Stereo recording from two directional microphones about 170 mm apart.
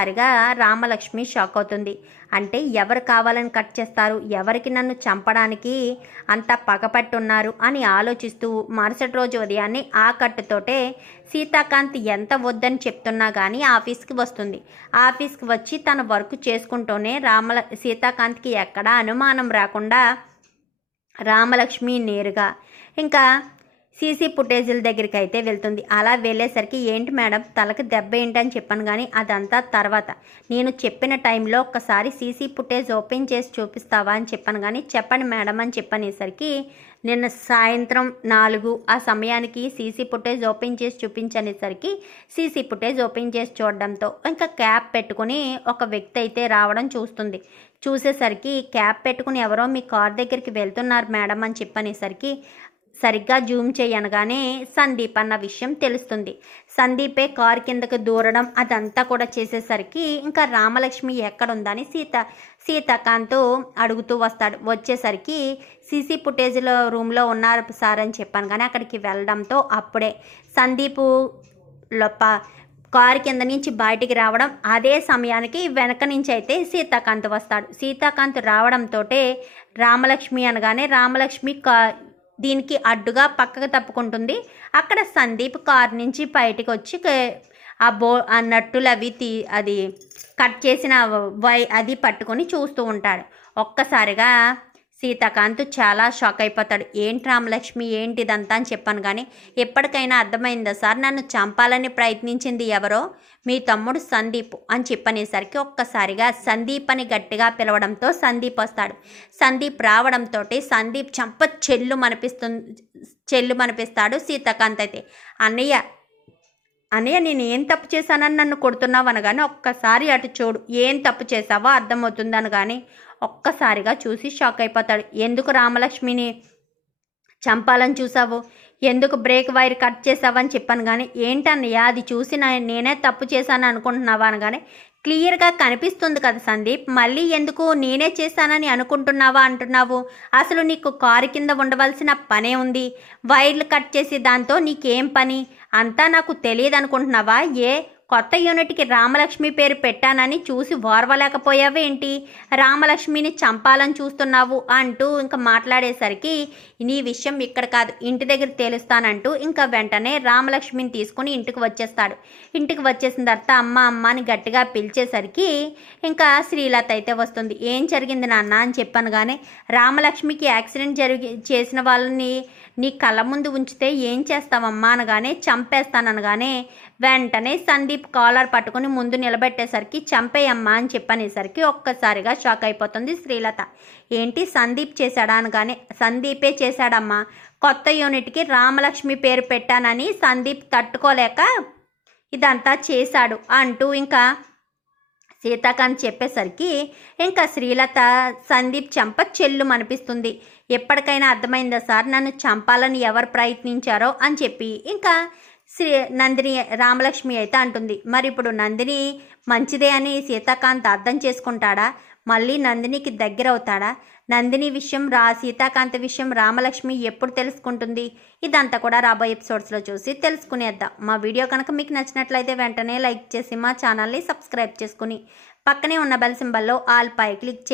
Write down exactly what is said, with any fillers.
సరిగా రామలక్ష్మి షాక్ అవుతుంది. అంటే ఎవరు కావాలని కట్ చేస్తారు, ఎవరికి నన్ను చంపడానికి అంత పగపట్టున్నారు అని ఆలోచిస్తూ మరుసటి రోజు ఉదయాన్నే ఆ కట్టుతోటే సీతాకాంత్ ఎంత వద్దని చెప్తున్నా కానీ ఆఫీస్కి వస్తుంది. ఆఫీస్కి వచ్చి తన వర్క్ చేసుకుంటూనే రామల సీతాకాంత్కి ఎక్కడా అనుమానం రాకుండా రామలక్ష్మి నేరుగా ఇంకా సీసీ ఫుటేజీల దగ్గరికి అయితే వెళ్తుంది. అలా వెళ్ళేసరికి ఏంటి మేడం తలకి దెబ్బ ఏంటని చెప్పాను కానీ అదంతా తర్వాత, నేను చెప్పిన టైంలో ఒక్కసారి సీసీ ఫుటేజ్ ఓపెన్ చేసి చూపిస్తావా అని చెప్పాను కానీ చెప్పండి మేడం అని చెప్పనేసరికి నిన్న సాయంత్రం నాలుగు ఆ సమయానికి సీసీ ఫుటేజ్ ఓపెన్ చేసి చూపించనేసరికి సీసీ ఫుటేజ్ ఓపెన్ చేసి చూడడంతో ఇంకా క్యాప్ పెట్టుకుని ఒక వ్యక్తి అయితే రావడం చూస్తుంది. చూసేసరికి క్యాప్ పెట్టుకుని ఎవరో మీ కార్ దగ్గరికి వెళ్తున్నారు మేడం అని చెప్పనేసరికి సరిగ్గా జూమ్ చేయనగానే సందీప్ అన్న విషయం తెలుస్తుంది. సందీపే కార్ కిందకు దూరడం అదంతా కూడా చేసేసరికి ఇంకా రామలక్ష్మి ఎక్కడుందని సీత సీతాకాంత్ అడుగుతూ వస్తాడు. వచ్చేసరికి సీసీ ఫుటేజ్లో రూమ్లో ఉన్నారు సార్ అని చెప్పాను కానీ అక్కడికి వెళ్ళడంతో అప్పుడే సందీపు లోప కారు కింద నుంచి బయటికి రావడం, అదే సమయానికి వెనక నుంచి అయితే సీతాకాంత్ వస్తాడు. సీతాకాంత్ రావడంతో రామలక్ష్మి అనగానే రామలక్ష్మి కా దీనికి అడ్డుగా పక్కకు తప్పుకుంటుంది. అక్కడ సందీప్ కారు నుంచి బయటకు వచ్చి ఆ బో ఆ నట్టులు అవి తీ అది కట్ చేసిన వై అది పట్టుకొని చూస్తూ ఉంటాడు. ఒక్కసారిగా సీతాకాంత్ చాలా షాక్ అయిపోతాడు. ఏంటి రామలక్ష్మి ఏంటిదంతా అని చెప్పాను కానీ ఎప్పటికైనా అర్థమైందా సార్, నన్ను చంపాలని ప్రయత్నించింది ఎవరో మీ తమ్ముడు సందీప్ అని చెప్పనేసరికి ఒక్కసారిగా సందీప్ అని గట్టిగా పిలవడంతో సందీప్ వస్తాడు. సందీప్ రావడంతో సందీప్ చంప చెల్లు మనిపిస్తుంది చెల్లు మనిపిస్తాడు సీతాకాంత్ అయితే. అన్నయ్య అన్నయ్య నేను ఏం తప్పు చేశానని నన్ను కొడుతున్నావు అనగానే ఒక్కసారి అటు చూడు, ఏం తప్పు చేసావో అర్థమవుతుంది అనగానే ఒక్కసారిగా చూసి షాక్ అయిపోతాడు. ఎందుకు రామలక్ష్మిని చంపాలని చూసావు, ఎందుకు బ్రేక్ వైర్ కట్ చేసావని చెప్పాను కానీ ఏంటన్నయ్య అది చూసి నేనే తప్పు చేశాను అనుకుంటున్నావా అనగానే క్లియర్గా కనిపిస్తుంది కదా సందీప్, మళ్ళీ ఎందుకు నేనే చేశానని అనుకుంటున్నావా అంటున్నావు, అసలు నీకు కారు కింద ఉండవలసిన పనే ఉంది, వైర్లు కట్ చేసి దాంతో నీకేం పని, అంతా నాకు తెలియదు అనుకుంటున్నావా, ఏ కొత్త యూనిట్కి రామలక్ష్మి పేరు పెట్టానని చూసి ఓర్వలేకపోయావేంటి, రామలక్ష్మిని చంపాలని చూస్తున్నావు అంటూ ఇంకా మాట్లాడేసరికి నీ విషయం ఇక్కడ కాదు ఇంటి దగ్గర తేలుస్తానంటూ ఇంకా వెంటనే రామలక్ష్మిని తీసుకుని ఇంటికి వచ్చేస్తాడు. ఇంటికి వచ్చేసిన తర్వాత అమ్మ అమ్మ అని గట్టిగా పిలిచేసరికి ఇంకా శ్రీలత అయితే వస్తుంది. ఏం జరిగింది నాన్న అని చెప్పాను కానీ రామలక్ష్మికి యాక్సిడెంట్ జరిగి చేసిన వాళ్ళని నీ కళ్ళ ముందు ఉంచితే ఏం చేస్తావమ్మా అనగానే చంపేస్తాననగానే వెంటనే సందీప్ కాలర్ పట్టుకుని ముందు నిలబెట్టేసరికి చంపేయమ్మా అని చెప్పనేసరికి ఒక్కసారిగా షాక్ అయిపోతుంది శ్రీలత. ఏంటి సందీప్ చేశాడా అనగానే సందీపే చేశాడమ్మా, కొత్త యూనిట్కి రామలక్ష్మి పేరు పెట్టానని సందీప్ తట్టుకోలేక ఇదంతా చేశాడు అంటూ ఇంకా సీతాకాంత్ చెప్పేసరికి ఇంకా శ్రీలత సందీప్ చంప చెల్లు అనిపిస్తుంది. ఎప్పటికైనా అర్థమైందా సార్ నన్ను చంపాలని ఎవరు ప్రయత్నించారో అని చెప్పి ఇంకా శ్రీ నందిని రామలక్ష్మి అయితే అంటుంది. మరి ఇప్పుడు నందిని మంచిదే అని సీతాకాంత్ అర్థం చేసుకుంటాడా, మళ్ళీ నందినికి దగ్గర అవుతాడా, నందిని విషయం రా సీతాకాంత్ విషయం రామలక్ష్మి ఎప్పుడు తెలుసుకుంటుంది, ఇదంతా కూడా రాబోయే ఎపిసోడ్స్లో చూసి తెలుసుకునేద్దాం. మా వీడియో కనుక మీకు నచ్చినట్లయితే వెంటనే లైక్ చేసి మా ఛానల్ని సబ్స్క్రైబ్ చేసుకుని పక్కనే ఉన్న బెల్ సింబల్లో ఆల్ పై క్లిక్ చేయండి.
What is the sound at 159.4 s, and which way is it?
A woman's voice, 5° left (ahead or behind).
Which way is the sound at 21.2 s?
10° left (ahead or behind).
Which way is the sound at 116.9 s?
15° left (ahead or behind).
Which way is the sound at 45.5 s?
10° left (ahead or behind).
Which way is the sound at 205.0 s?
10° left (ahead or behind).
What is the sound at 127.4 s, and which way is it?
A woman's voice, 5° left (ahead or behind).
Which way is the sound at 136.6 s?
10° left (ahead or behind).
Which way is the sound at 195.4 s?
10° left (ahead or behind).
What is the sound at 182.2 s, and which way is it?
A woman's voice, 10° left (ahead or behind).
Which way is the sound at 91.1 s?
20° left (ahead or behind).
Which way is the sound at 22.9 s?
15° left (ahead or behind).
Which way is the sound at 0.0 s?
10° left (ahead or behind).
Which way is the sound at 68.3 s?
20° left (ahead or behind).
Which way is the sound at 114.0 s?
Centre (ahead or behind).